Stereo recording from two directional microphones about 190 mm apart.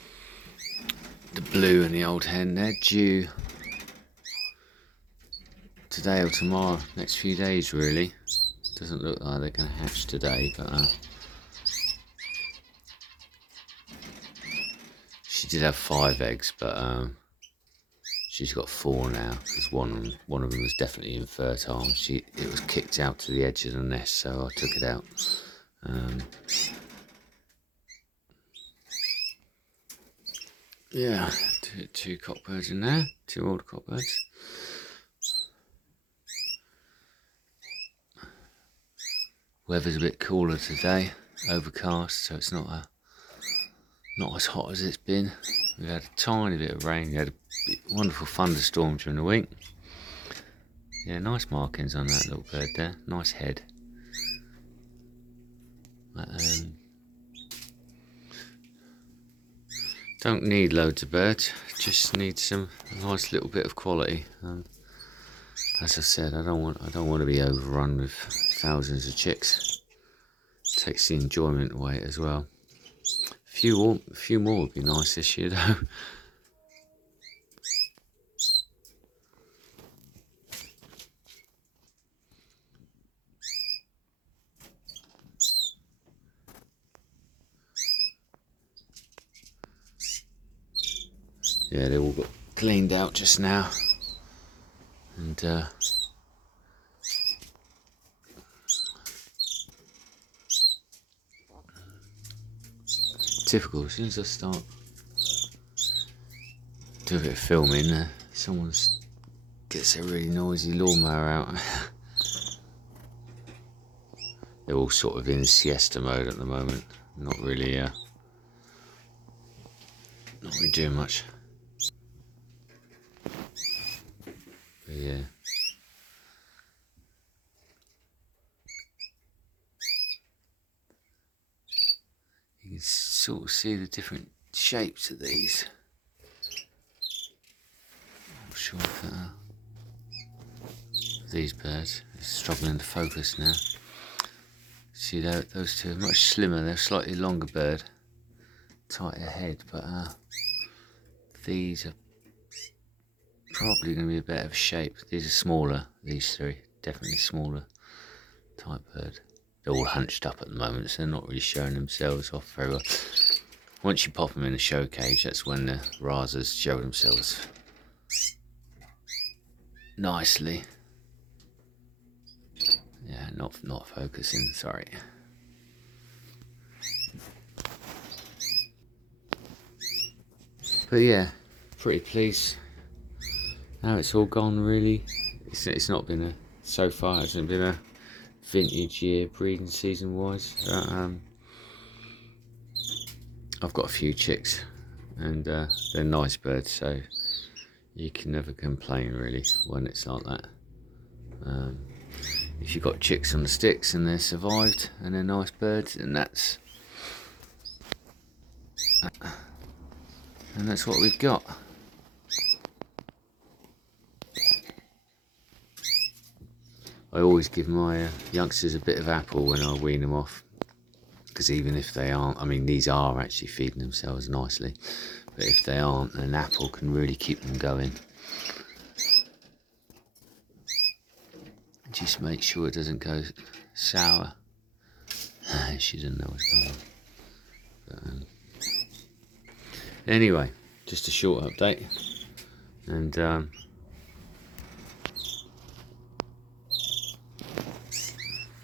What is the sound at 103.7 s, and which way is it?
Speech, 15° right (ahead or behind).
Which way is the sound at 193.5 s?
20° left (ahead or behind).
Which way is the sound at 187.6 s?
15° left (ahead or behind).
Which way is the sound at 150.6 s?
10° left (ahead or behind).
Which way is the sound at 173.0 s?
Centre (ahead or behind).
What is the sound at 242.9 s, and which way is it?
Speech, 20° left (ahead or behind).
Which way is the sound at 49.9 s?
15° left (ahead or behind).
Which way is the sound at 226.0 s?
15° left (ahead or behind).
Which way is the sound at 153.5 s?
15° left (ahead or behind).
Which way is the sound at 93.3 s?
10° left (ahead or behind).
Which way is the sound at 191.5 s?
20° left (ahead or behind).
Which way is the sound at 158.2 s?
5° left (ahead or behind).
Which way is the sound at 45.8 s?
5° left (ahead or behind).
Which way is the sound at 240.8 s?
35° left (ahead or behind).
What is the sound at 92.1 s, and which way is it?
Speech, 40° left (ahead or behind).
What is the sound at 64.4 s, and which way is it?
Speech, 20° left (ahead or behind).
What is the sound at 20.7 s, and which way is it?
Speech, 25° left (ahead or behind).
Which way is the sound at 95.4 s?
10° left (ahead or behind).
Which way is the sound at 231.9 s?
10° left (ahead or behind).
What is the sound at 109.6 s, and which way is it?
Speech, 5° left (ahead or behind).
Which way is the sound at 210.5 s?
10° left (ahead or behind).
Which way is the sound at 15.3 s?
15° left (ahead or behind).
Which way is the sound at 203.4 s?
15° left (ahead or behind).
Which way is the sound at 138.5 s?
5° left (ahead or behind).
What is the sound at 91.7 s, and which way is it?
Speech, 20° left (ahead or behind).